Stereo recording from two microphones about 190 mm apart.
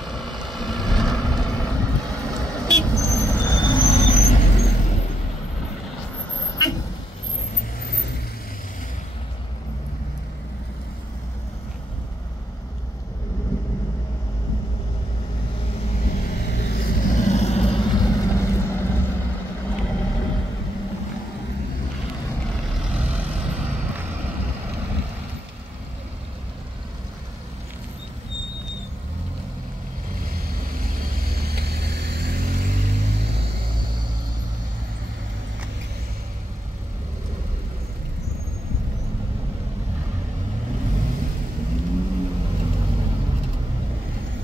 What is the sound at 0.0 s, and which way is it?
Vehicle, centre (ahead or behind).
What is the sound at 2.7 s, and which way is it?
Vehicle, 10° left (ahead or behind).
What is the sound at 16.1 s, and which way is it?
Vehicle, 50° left (ahead or behind).